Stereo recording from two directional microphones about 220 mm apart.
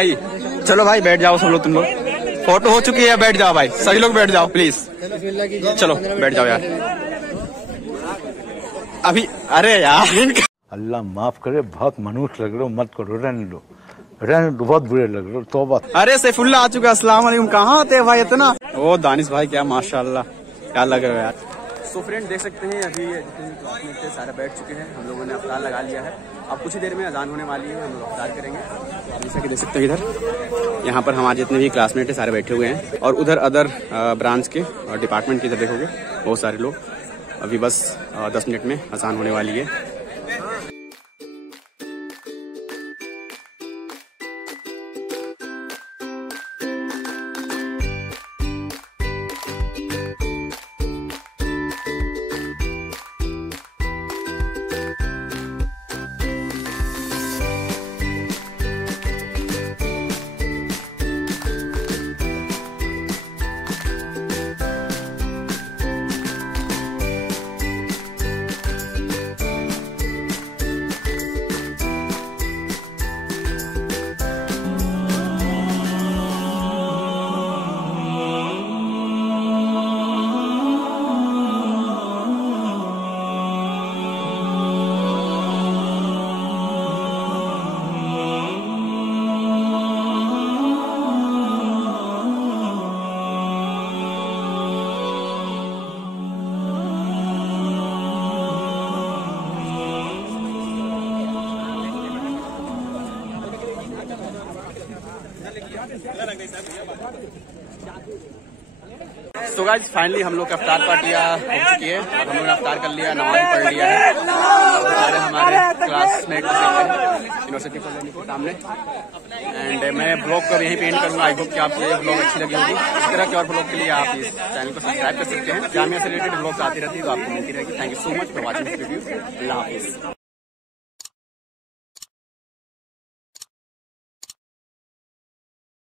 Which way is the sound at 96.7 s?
Centre (ahead or behind).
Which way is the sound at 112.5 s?
Centre (ahead or behind).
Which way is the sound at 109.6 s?
5° left (ahead or behind).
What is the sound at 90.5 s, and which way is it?
Music, centre (ahead or behind).